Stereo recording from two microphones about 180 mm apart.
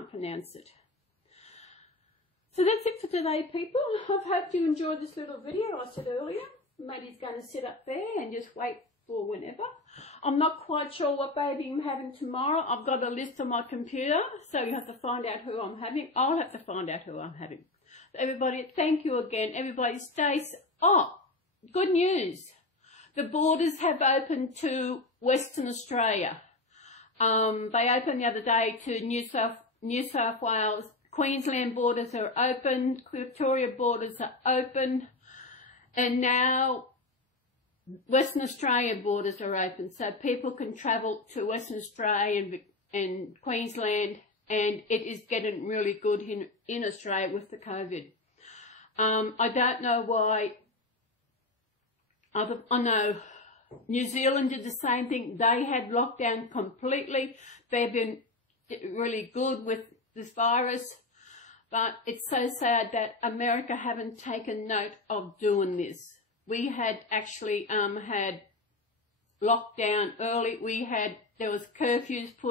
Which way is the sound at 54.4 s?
40° left (ahead or behind).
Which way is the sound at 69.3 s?
40° left (ahead or behind).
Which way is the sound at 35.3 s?
45° left (ahead or behind).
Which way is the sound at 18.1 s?
40° left (ahead or behind).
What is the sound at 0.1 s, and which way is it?
Speech, 35° left (ahead or behind).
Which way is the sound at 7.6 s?
40° left (ahead or behind).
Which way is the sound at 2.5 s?
40° left (ahead or behind).